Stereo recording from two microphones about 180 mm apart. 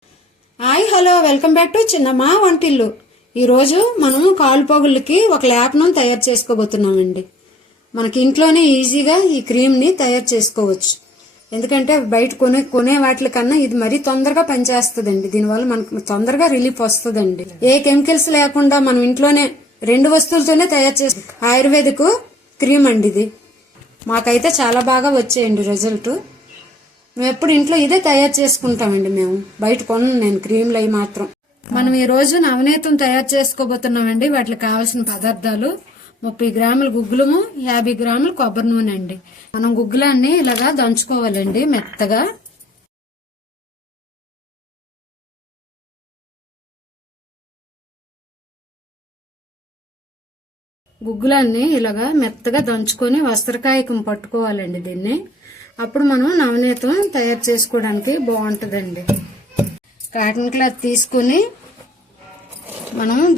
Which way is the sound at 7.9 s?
30° left (ahead or behind).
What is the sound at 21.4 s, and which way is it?
A woman's voice, 15° left (ahead or behind).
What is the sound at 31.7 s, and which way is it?
A woman's voice, 50° left (ahead or behind).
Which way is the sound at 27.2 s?
20° right (ahead or behind).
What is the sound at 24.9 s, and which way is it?
A woman's voice, 15° right (ahead or behind).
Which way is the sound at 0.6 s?
35° left (ahead or behind).